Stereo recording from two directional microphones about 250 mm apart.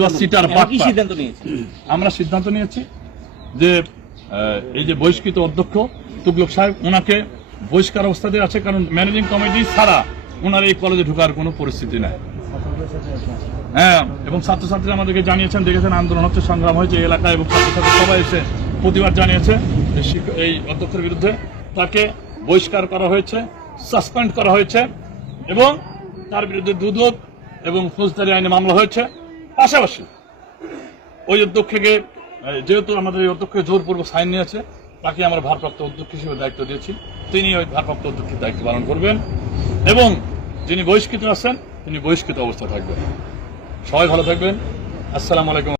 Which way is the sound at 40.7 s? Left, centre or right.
Centre.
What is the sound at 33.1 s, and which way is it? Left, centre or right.
Speech, centre.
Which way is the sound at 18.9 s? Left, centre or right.
Centre.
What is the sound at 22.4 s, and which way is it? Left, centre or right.
A man's voice, centre.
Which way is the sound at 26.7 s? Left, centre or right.
Centre.